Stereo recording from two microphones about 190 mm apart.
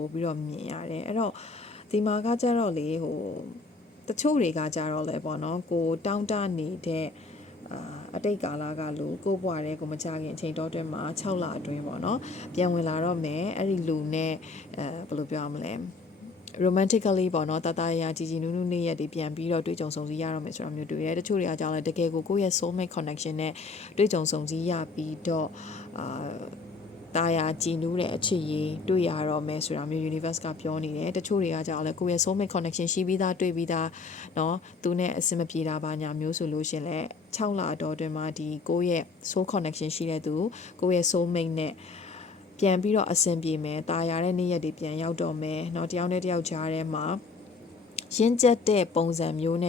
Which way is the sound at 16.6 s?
40° left (ahead or behind).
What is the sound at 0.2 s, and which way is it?
Speech, 35° left (ahead or behind).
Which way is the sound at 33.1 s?
40° left (ahead or behind).